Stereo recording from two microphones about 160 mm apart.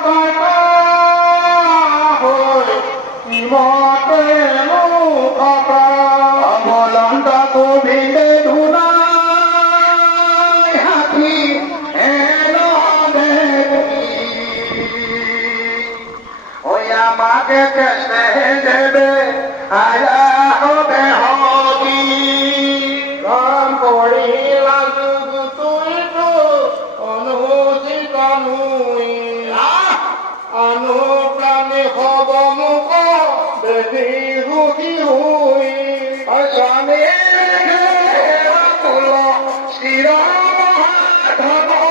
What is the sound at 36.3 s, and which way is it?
Music, 70° right (ahead or behind).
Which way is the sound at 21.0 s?
10° right (ahead or behind).